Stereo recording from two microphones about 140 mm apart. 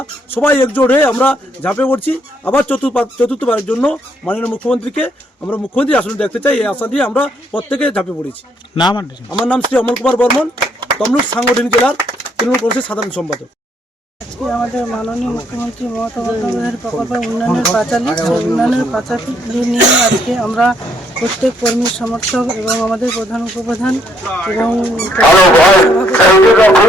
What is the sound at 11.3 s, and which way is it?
A man's voice, 5° left (ahead or behind).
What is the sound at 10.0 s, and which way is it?
A man's voice, 5° left (ahead or behind).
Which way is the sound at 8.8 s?
30° left (ahead or behind).